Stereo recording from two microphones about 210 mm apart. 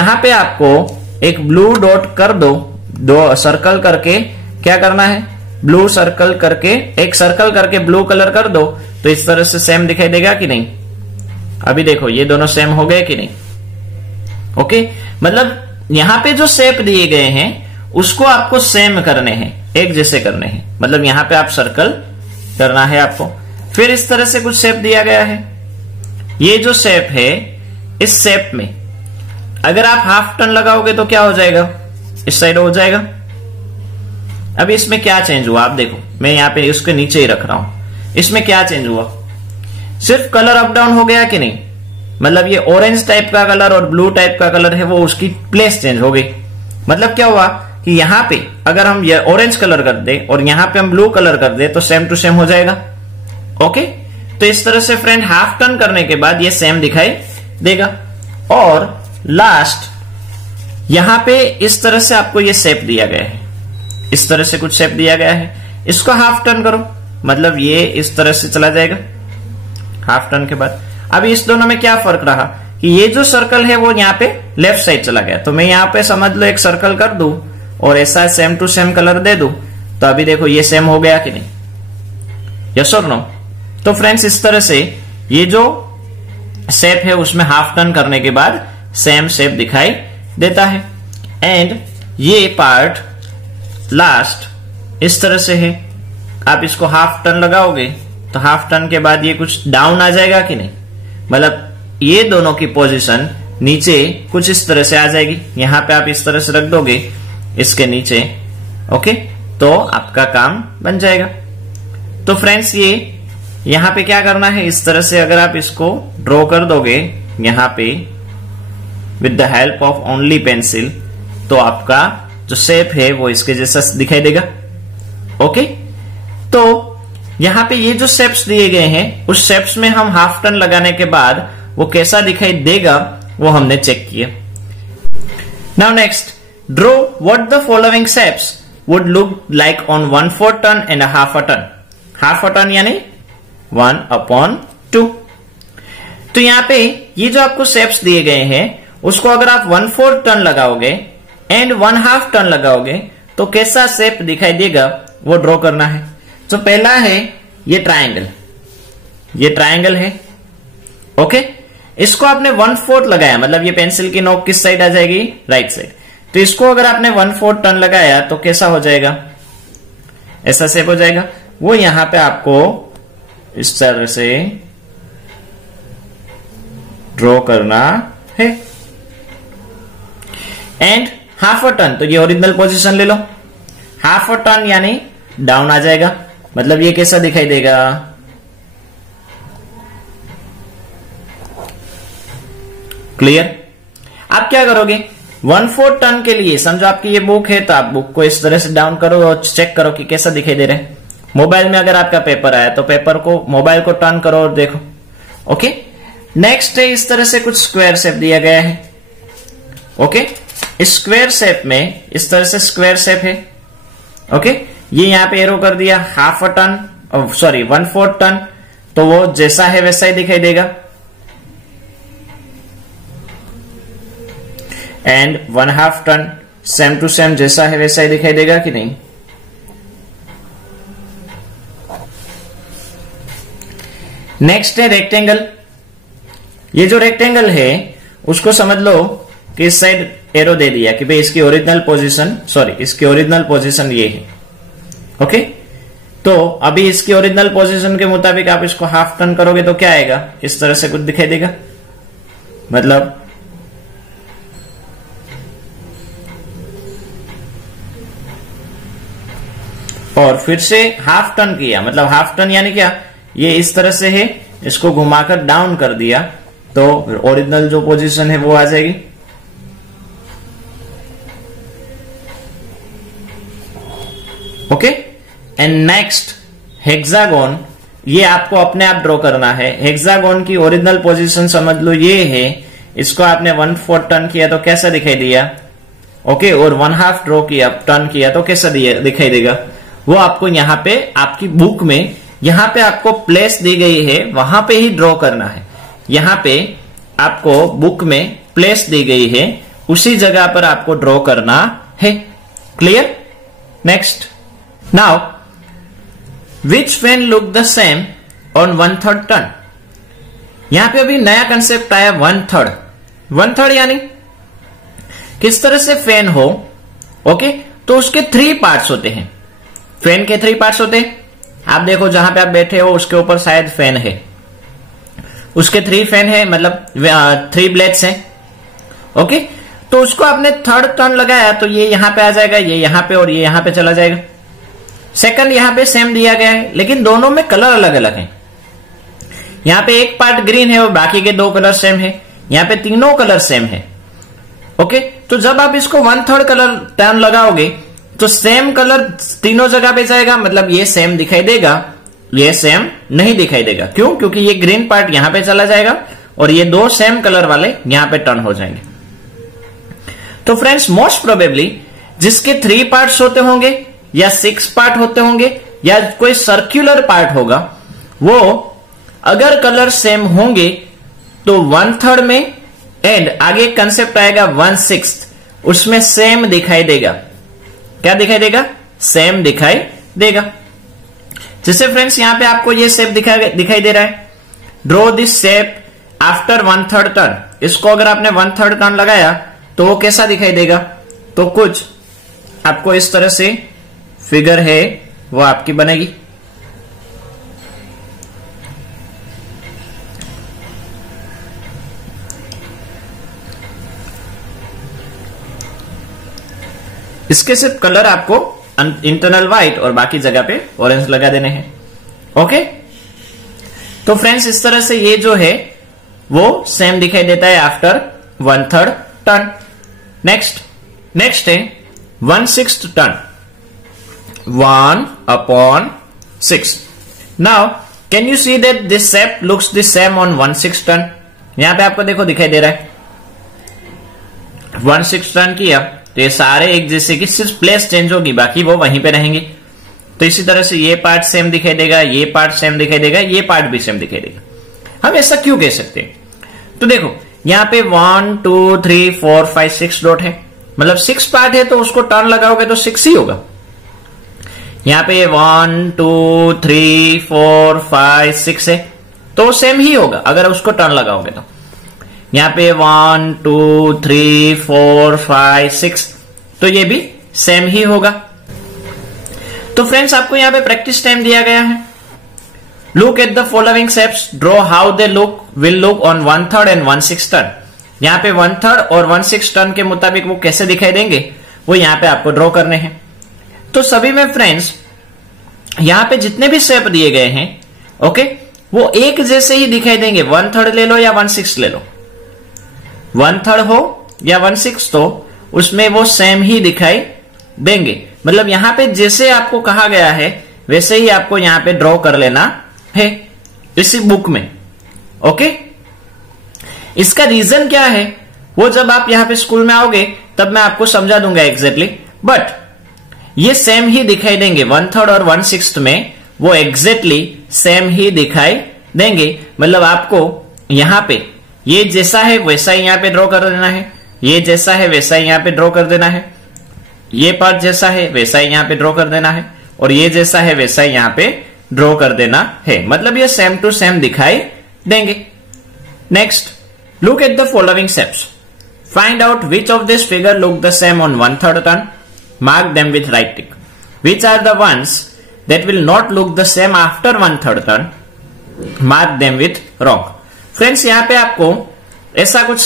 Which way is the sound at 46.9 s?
15° left (ahead or behind).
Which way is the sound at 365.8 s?
5° left (ahead or behind).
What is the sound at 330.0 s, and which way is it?
Speech, 10° left (ahead or behind).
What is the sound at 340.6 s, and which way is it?
Speech, 5° left (ahead or behind).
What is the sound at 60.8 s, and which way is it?
Speech, 10° left (ahead or behind).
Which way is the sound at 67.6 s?
10° left (ahead or behind).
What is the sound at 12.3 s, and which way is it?
Speech, 5° left (ahead or behind).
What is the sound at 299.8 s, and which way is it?
A man's voice, 35° left (ahead or behind).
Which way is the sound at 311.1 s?
10° left (ahead or behind).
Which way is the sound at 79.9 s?
10° left (ahead or behind).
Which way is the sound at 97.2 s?
Centre (ahead or behind).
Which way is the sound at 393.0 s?
15° left (ahead or behind).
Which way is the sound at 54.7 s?
5° left (ahead or behind).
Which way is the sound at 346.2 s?
10° left (ahead or behind).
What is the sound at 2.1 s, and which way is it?
Speech, 15° left (ahead or behind).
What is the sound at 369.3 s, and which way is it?
Speech, 10° left (ahead or behind).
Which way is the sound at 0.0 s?
10° left (ahead or behind).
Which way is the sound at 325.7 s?
10° left (ahead or behind).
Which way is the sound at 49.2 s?
10° left (ahead or behind).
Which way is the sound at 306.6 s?
10° left (ahead or behind).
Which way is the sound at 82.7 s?
5° left (ahead or behind).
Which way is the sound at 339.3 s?
10° left (ahead or behind).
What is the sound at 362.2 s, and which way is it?
Speech, 10° left (ahead or behind).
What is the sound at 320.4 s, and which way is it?
Speech, 5° left (ahead or behind).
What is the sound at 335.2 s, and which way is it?
Speech, 10° left (ahead or behind).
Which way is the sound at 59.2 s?
5° right (ahead or behind).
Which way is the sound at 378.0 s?
5° left (ahead or behind).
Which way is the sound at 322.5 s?
10° left (ahead or behind).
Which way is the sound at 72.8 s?
10° left (ahead or behind).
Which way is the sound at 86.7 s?
10° left (ahead or behind).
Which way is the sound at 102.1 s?
5° left (ahead or behind).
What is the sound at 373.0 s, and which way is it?
Speech, 10° left (ahead or behind).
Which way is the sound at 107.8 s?
10° left (ahead or behind).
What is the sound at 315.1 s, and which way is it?
Speech, 10° left (ahead or behind).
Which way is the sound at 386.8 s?
10° left (ahead or behind).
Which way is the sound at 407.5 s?
15° left (ahead or behind).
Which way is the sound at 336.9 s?
10° left (ahead or behind).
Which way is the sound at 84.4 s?
10° left (ahead or behind).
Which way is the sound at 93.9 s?
5° left (ahead or behind).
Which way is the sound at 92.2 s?
Centre (ahead or behind).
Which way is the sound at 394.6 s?
10° left (ahead or behind).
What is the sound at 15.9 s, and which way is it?
Speech, 10° left (ahead or behind).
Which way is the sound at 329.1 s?
10° left (ahead or behind).